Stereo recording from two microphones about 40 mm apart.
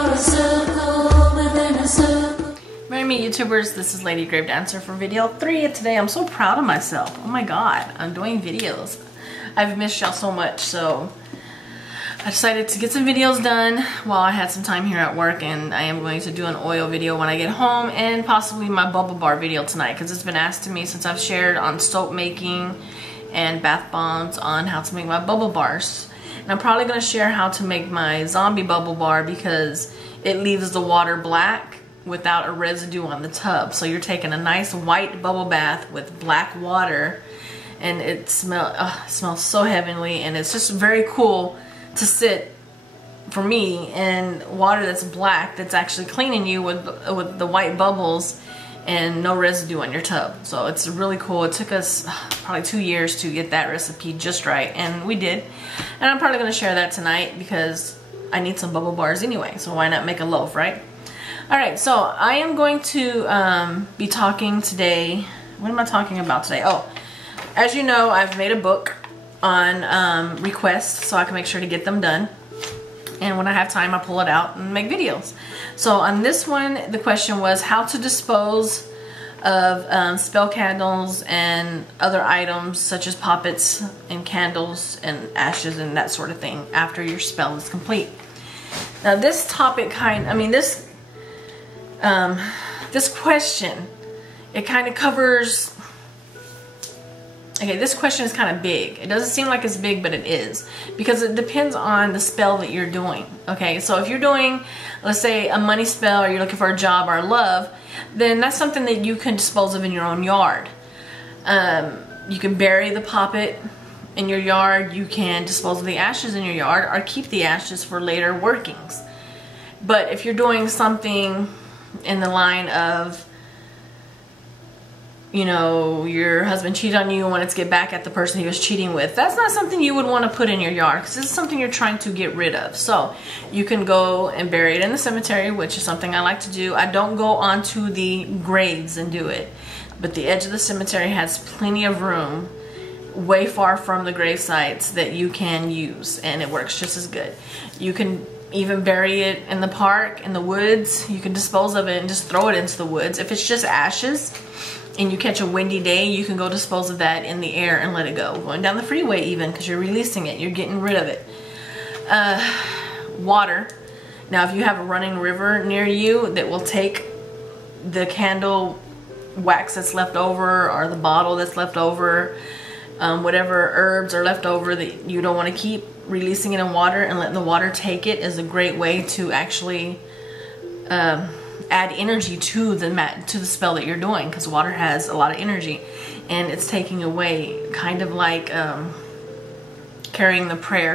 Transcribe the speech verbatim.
Merry Me YouTubers, this is Lady Grave Dancer for video three today. I'm so proud of myself. Oh my god, I'm doing videos. I've missed y'all so much, so I decided to get some videos done while I had some time here at work, and I am going to do an oil video when I get home and possibly my bubble bar video tonight because it's been asked to me since I've shared on soap making and bath bombs on how to make my bubble bars. And I'm probably going to share how to make my zombie bubble bar because it leaves the water black without a residue on the tub. So you're taking a nice white bubble bath with black water, and it, smell, uh, it smells so heavenly, and it's just very cool to sit for me in water that's black that's actually cleaning you with with the white bubbles and no residue on your tub. So it's really cool. It took us probably two years to get that recipe just right, and we did. And I'm probably going to share that tonight because I need some bubble bars anyway, so why not make a loaf, right? Alright, so I am going to um, be talking today. What am I talking about today? Oh, as you know, I've made a book on um, requests so I can make sure to get them done, and when I have time I pull it out and make videos. So on this one the question was how to dispose of um, spell candles and other items such as poppets and candles and ashes and that sort of thing after your spell is complete. Now this topic kind I mean this um, this question, it kind of covers. Okay, this question is kind of big. It doesn't seem like it's big, but it is. Because it depends on the spell that you're doing. Okay, so if you're doing, let's say, a money spell, or you're looking for a job or love, then that's something that you can dispose of in your own yard. Um, you can bury the poppet in your yard. You can dispose of the ashes in your yard, or keep the ashes for later workings. But if you're doing something in the line of, you know, your husband cheated on you and wanted to get back at the person he was cheating with, that's not something you would want to put in your yard because this is something you're trying to get rid of. So you can go and bury it in the cemetery, which is something I like to do. I don't go onto the graves and do it, but the edge of the cemetery has plenty of room way far from the grave sites that you can use, and it works just as good. You can even bury it in the park, in the woods. You can dispose of it and just throw it into the woods. If it's just ashes and you catch a windy day, you can go dispose of that in the air and let it go. Going down the freeway even, because you're releasing it. You're getting rid of it. Uh, water. Now if you have a running river near you that will take the candle wax that's left over, or the bottle that's left over, um, whatever herbs are left over that you don't want to keep, releasing it in water and letting the water take it is a great way to actually um, add energy to the mat to the spell that you're doing, because water has a lot of energy and it's taking away, kind of like um, carrying the prayer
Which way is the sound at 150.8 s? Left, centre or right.
Centre.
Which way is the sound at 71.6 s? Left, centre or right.
Centre.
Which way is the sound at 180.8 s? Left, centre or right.
Centre.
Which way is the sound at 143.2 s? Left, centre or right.
Centre.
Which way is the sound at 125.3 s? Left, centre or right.
Centre.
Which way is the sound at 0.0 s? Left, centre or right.
Centre.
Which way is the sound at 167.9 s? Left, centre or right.
Centre.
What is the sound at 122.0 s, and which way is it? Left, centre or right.
A woman's voice, centre.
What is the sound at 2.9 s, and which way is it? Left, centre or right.
A woman's voice, centre.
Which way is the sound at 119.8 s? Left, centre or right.
Centre.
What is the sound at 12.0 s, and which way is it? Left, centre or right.
A woman's voice, centre.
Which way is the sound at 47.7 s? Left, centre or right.
Centre.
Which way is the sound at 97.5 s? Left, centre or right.
Centre.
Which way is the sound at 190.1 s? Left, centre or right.
Centre.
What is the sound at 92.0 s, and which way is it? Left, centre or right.
A woman's voice, centre.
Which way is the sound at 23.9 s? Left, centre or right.
Centre.